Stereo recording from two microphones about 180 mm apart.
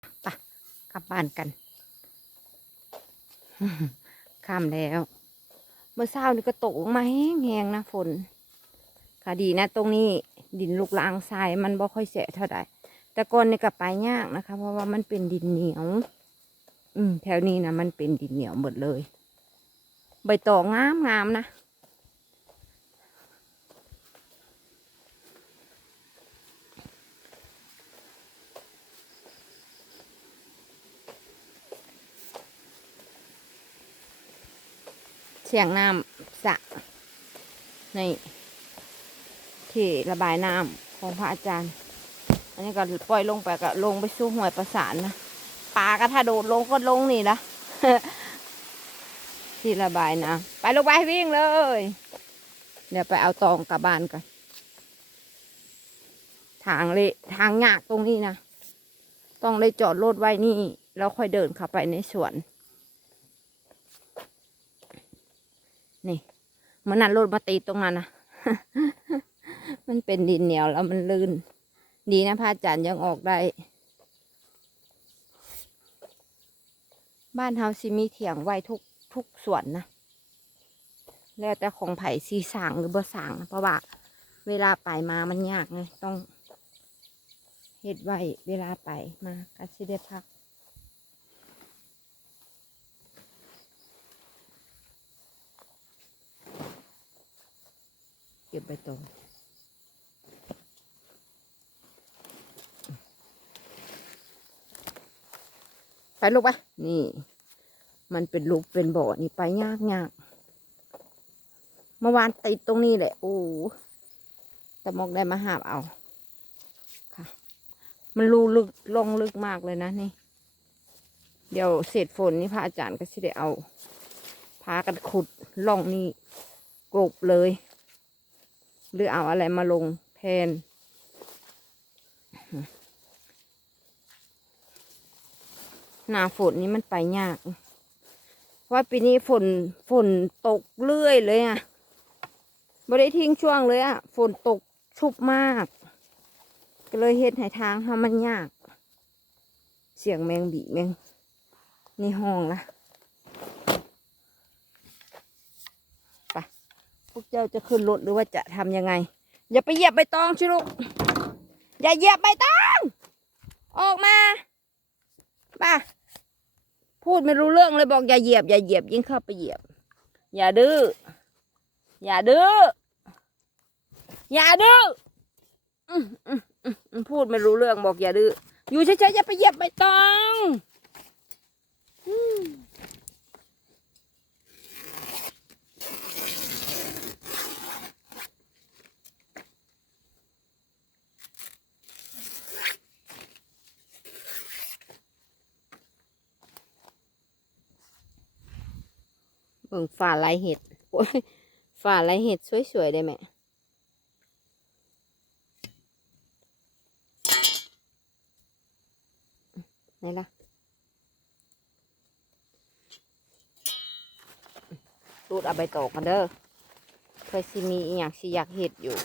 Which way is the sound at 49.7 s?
Centre (ahead or behind).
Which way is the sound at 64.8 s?
5° left (ahead or behind).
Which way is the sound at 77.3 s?
Centre (ahead or behind).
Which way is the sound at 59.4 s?
20° right (ahead or behind).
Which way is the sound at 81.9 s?
Centre (ahead or behind).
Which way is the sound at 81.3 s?
10° right (ahead or behind).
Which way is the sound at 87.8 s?
35° left (ahead or behind).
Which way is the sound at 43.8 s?
5° right (ahead or behind).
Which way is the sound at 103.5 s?
50° left (ahead or behind).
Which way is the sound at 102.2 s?
30° left (ahead or behind).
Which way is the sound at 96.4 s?
40° left (ahead or behind).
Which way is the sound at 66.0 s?
10° right (ahead or behind).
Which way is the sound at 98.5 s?
40° left (ahead or behind).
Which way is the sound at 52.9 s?
25° right (ahead or behind).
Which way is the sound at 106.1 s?
20° left (ahead or behind).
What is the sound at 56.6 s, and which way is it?
Speech, 10° right (ahead or behind).